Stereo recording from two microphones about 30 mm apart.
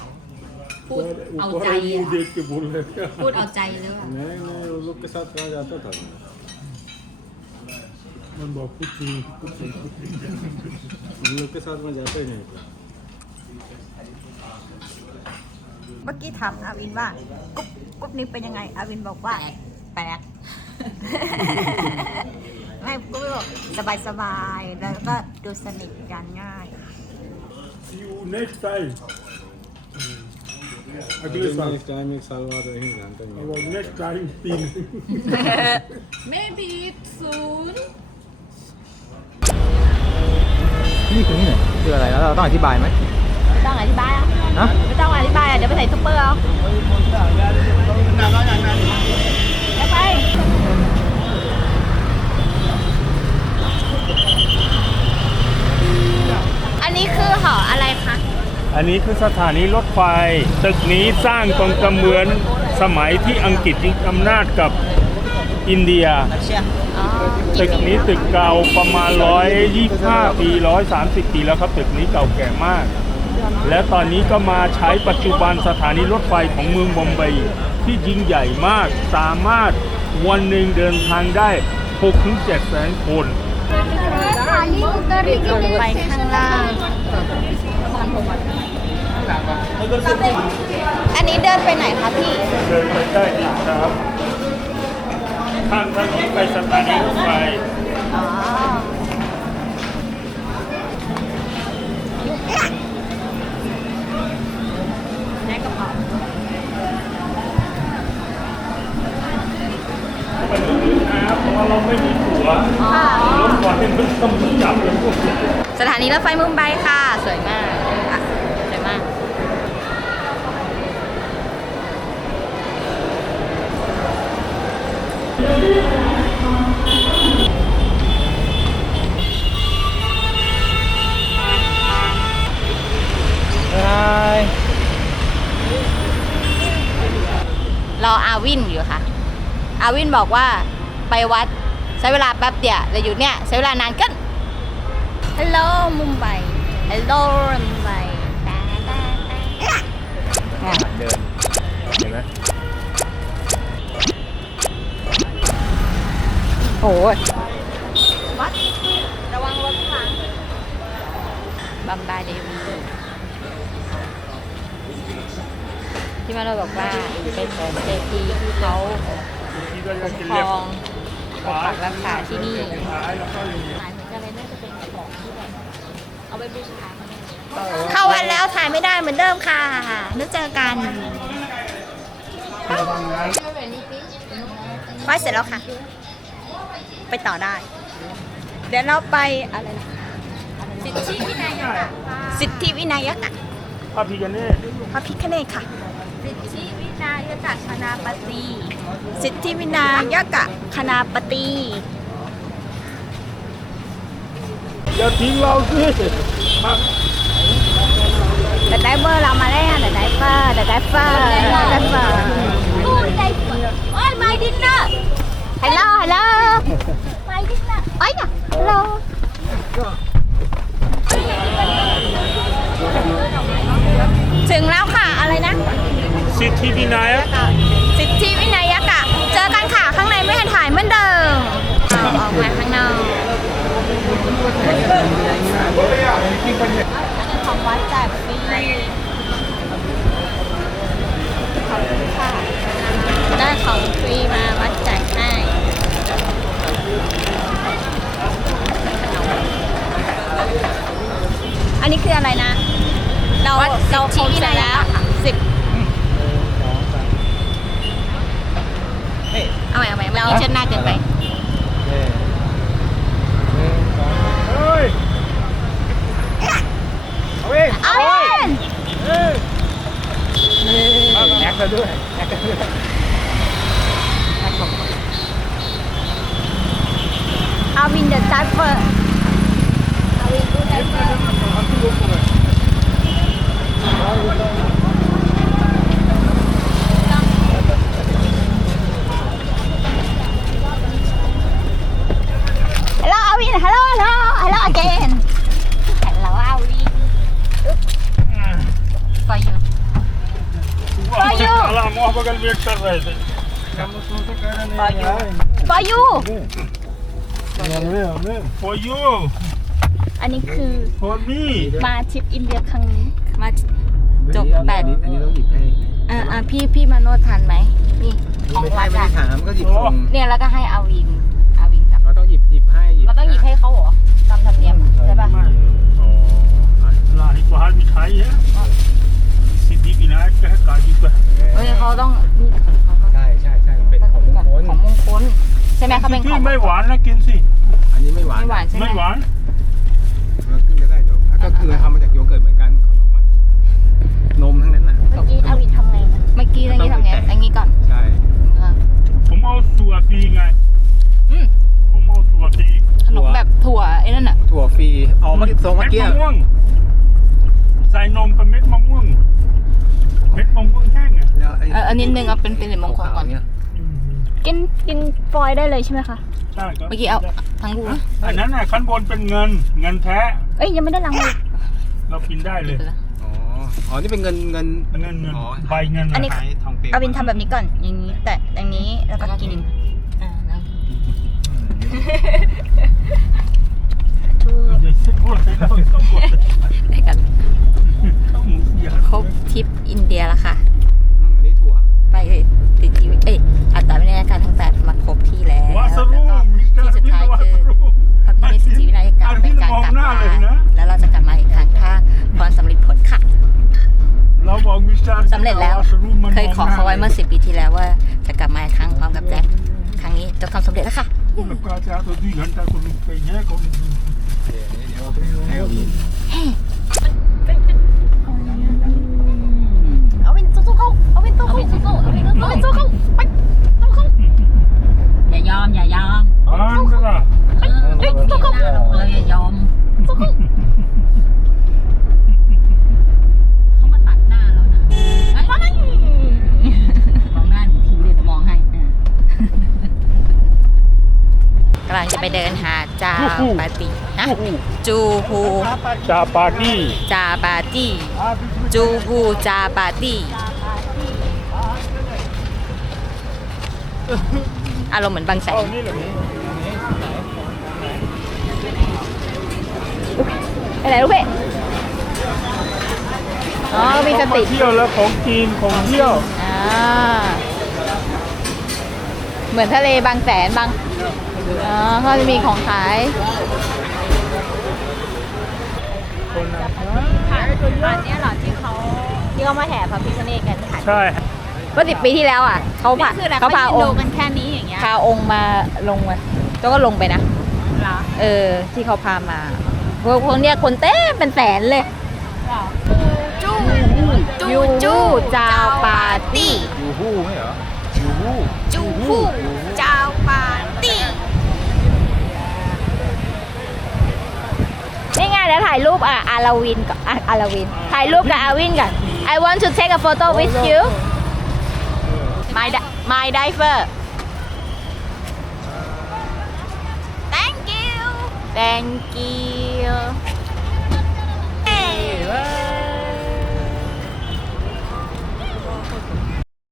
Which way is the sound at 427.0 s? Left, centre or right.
Centre.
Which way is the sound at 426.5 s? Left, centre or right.
Centre.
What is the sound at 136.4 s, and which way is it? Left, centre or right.
Vehicle, centre.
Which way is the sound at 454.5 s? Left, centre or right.
Centre.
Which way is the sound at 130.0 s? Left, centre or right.
Centre.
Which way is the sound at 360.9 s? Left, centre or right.
Centre.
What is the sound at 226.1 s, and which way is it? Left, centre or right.
Music, centre.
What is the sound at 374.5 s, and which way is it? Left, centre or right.
Speech, centre.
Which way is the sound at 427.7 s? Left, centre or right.
Centre.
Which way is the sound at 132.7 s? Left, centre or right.
Centre.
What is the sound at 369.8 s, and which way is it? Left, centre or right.
Speech, centre.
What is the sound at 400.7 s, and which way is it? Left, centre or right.
Vehicle, centre.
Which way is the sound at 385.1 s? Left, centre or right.
Centre.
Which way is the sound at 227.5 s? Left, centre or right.
Centre.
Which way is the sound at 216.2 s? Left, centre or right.
Centre.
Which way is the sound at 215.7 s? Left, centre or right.
Left.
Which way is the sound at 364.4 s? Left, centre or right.
Left.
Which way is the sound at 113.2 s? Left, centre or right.
Centre.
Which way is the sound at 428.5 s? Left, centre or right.
Centre.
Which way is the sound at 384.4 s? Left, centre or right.
Centre.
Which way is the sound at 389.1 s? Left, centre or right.
Centre.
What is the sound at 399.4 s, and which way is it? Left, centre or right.
Music, centre.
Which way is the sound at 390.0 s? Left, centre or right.
Centre.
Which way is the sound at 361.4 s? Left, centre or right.
Centre.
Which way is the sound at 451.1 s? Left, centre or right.
Centre.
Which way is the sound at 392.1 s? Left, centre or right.
Centre.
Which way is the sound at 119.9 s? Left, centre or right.
Centre.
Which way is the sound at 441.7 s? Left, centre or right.
Centre.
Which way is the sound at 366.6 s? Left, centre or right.
Centre.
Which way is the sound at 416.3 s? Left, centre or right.
Centre.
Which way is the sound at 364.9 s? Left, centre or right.
Left.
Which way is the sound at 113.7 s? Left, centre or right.
Centre.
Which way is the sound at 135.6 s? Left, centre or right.
Centre.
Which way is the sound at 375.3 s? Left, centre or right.
Centre.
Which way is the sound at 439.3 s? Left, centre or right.
Centre.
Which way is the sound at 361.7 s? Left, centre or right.
Centre.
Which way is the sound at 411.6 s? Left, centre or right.
Centre.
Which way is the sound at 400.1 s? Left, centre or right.
Centre.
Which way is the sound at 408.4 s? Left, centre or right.
Centre.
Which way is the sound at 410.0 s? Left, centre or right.
Centre.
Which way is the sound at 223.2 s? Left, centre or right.
Centre.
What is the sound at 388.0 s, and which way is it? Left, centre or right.
Vehicle, centre.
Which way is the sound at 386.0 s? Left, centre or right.
Centre.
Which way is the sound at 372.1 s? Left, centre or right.
Centre.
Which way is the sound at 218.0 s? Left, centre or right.
Centre.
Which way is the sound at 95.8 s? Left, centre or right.
Centre.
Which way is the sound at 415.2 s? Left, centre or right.
Centre.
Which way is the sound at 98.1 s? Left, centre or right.
Centre.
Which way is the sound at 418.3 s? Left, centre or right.
Centre.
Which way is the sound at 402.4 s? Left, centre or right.
Centre.